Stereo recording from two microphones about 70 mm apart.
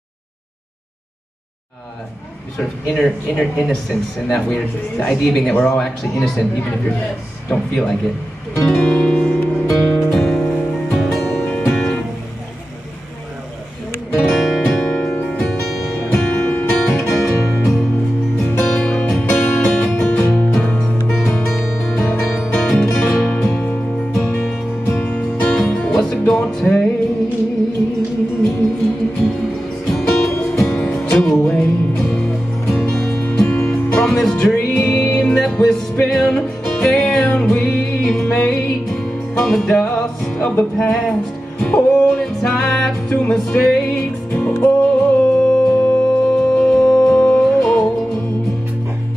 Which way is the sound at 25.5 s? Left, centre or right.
Centre.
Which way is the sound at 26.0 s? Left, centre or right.
Centre.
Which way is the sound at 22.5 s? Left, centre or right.
Centre.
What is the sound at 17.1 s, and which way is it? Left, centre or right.
Music, centre.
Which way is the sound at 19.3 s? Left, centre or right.
Centre.